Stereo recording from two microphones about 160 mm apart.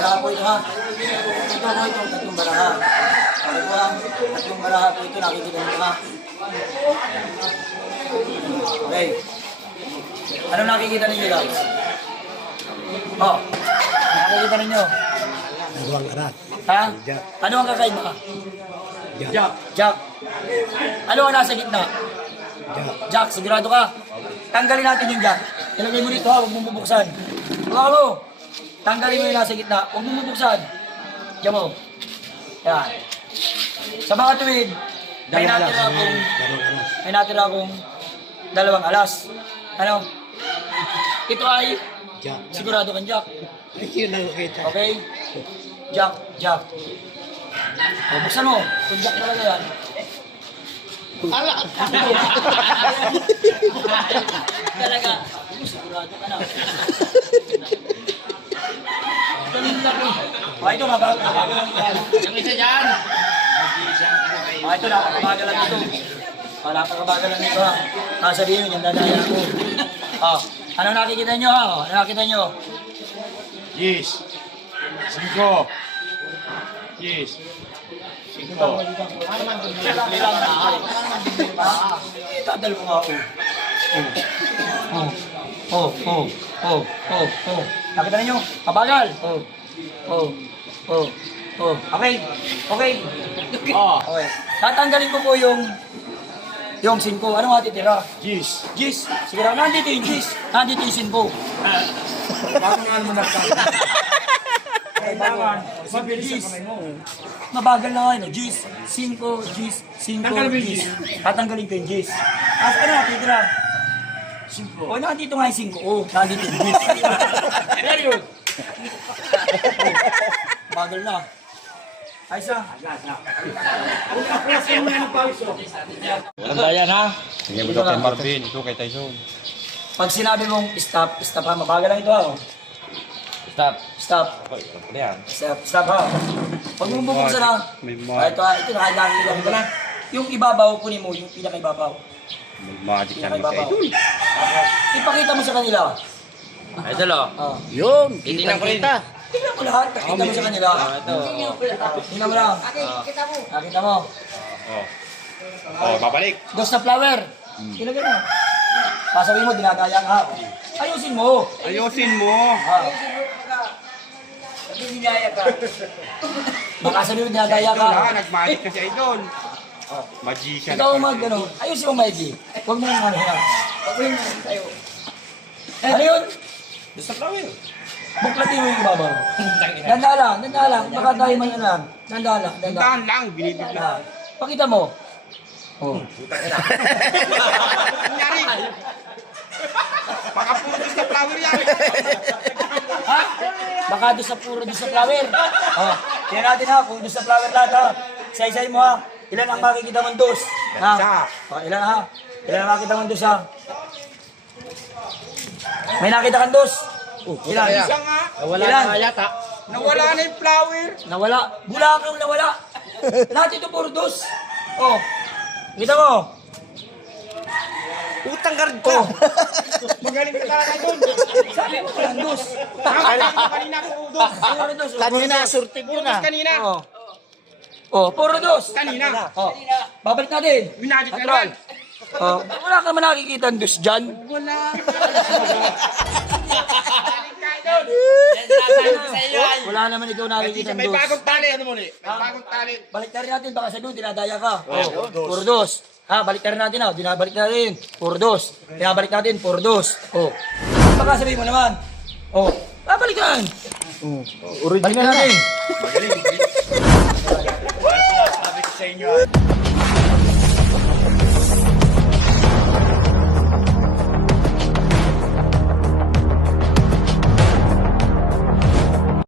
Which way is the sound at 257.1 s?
15° left (ahead or behind).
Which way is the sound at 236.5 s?
50° right (ahead or behind).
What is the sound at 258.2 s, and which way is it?
Clapping, 75° left (ahead or behind).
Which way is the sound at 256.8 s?
Centre (ahead or behind).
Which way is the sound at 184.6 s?
20° left (ahead or behind).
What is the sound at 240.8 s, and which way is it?
A man's voice, 90° left.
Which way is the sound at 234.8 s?
35° left (ahead or behind).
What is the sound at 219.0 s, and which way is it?
Speech, 10° left (ahead or behind).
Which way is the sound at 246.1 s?
10° left (ahead or behind).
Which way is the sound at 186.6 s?
10° left (ahead or behind).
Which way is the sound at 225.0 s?
20° left (ahead or behind).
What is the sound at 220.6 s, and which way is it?
Speech, 25° left (ahead or behind).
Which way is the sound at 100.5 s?
5° left (ahead or behind).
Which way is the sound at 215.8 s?
Centre (ahead or behind).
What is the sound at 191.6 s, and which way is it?
Speech, 20° left (ahead or behind).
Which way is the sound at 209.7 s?
90° left.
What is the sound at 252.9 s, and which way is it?
A man's voice, centre (ahead or behind).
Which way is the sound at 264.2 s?
Centre (ahead or behind).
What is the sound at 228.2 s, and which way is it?
A man's voice, 10° left (ahead or behind).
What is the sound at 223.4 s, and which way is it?
A man's voice, 30° right (ahead or behind).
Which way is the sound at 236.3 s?
30° left (ahead or behind).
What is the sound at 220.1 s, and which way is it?
A man's voice, 60° left (ahead or behind).